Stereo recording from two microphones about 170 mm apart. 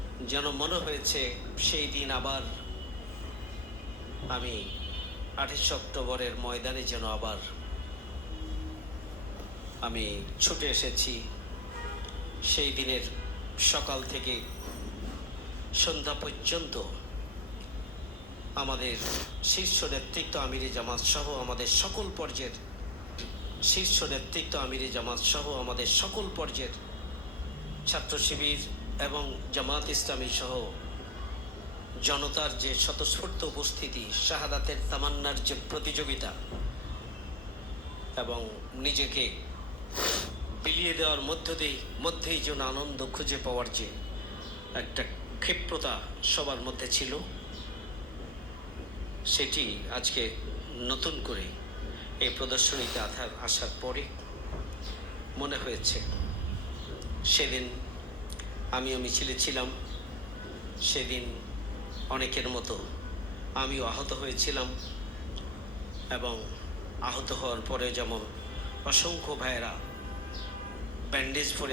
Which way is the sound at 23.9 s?
10° right (ahead or behind).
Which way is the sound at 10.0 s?
10° right (ahead or behind).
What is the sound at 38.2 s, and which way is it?
Speech, 10° right (ahead or behind).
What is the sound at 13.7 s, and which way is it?
A man's voice, 10° right (ahead or behind).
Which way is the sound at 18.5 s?
10° right (ahead or behind).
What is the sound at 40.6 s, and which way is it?
Speech, 15° right (ahead or behind).